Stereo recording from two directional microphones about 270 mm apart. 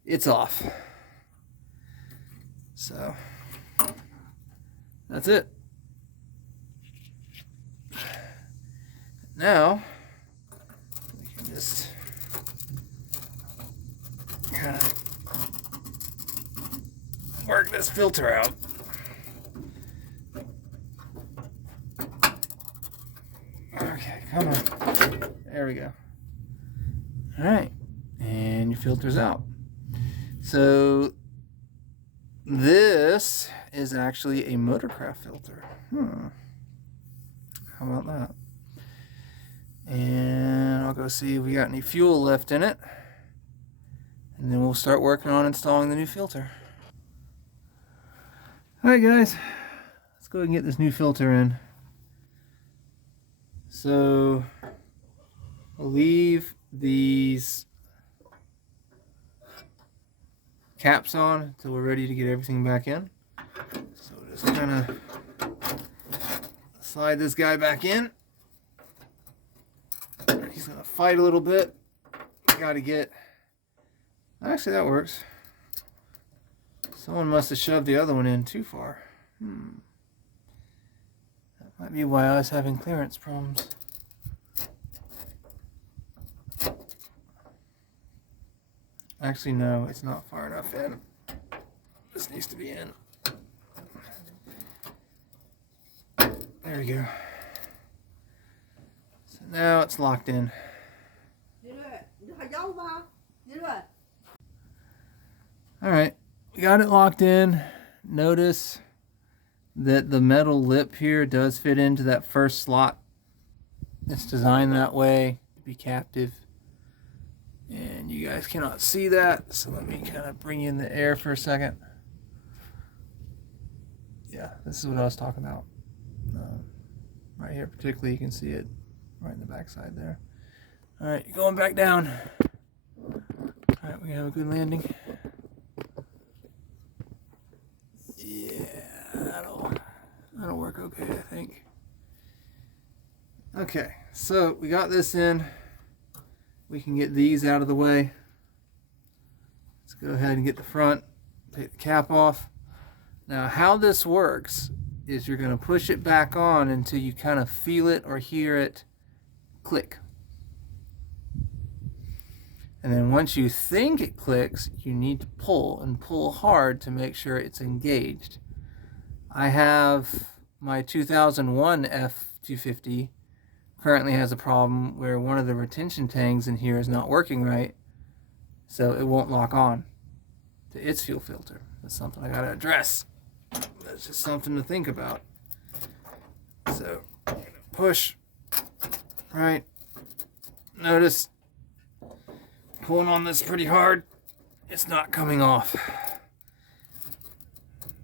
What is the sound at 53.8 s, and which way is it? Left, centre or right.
Speech, left.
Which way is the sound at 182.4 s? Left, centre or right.
Left.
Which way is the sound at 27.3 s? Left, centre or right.
Left.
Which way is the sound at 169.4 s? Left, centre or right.
Left.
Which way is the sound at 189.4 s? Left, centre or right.
Left.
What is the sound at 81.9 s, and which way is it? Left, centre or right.
Speech, left.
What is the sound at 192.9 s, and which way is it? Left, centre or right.
Speech, left.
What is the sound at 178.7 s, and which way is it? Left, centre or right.
Speech, left.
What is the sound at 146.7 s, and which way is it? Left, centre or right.
Speech, left.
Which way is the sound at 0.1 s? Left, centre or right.
Left.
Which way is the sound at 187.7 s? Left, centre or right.
Left.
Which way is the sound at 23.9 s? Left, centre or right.
Left.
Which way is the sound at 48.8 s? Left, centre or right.
Left.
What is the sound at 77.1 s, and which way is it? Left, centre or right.
Speech, left.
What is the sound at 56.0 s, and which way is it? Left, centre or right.
Speech, left.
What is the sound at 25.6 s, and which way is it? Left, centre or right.
Speech, left.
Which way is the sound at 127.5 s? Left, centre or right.
Left.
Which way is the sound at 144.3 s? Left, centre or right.
Left.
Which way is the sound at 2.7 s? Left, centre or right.
Left.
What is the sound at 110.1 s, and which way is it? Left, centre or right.
Speech, left.